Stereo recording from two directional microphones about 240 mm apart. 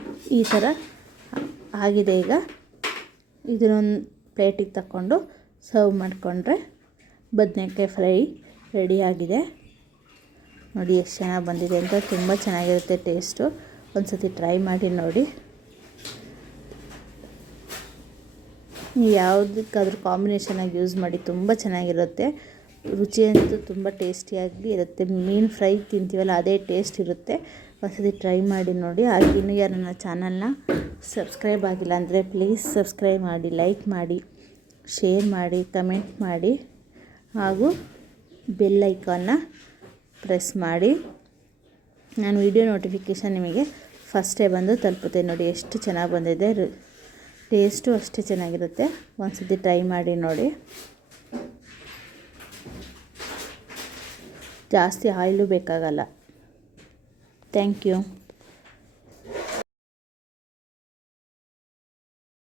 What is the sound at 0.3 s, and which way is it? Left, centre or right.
A woman's voice, centre.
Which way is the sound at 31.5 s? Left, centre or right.
Centre.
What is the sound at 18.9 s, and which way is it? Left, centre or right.
Speech, centre.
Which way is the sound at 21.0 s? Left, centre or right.
Centre.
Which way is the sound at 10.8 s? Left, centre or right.
Centre.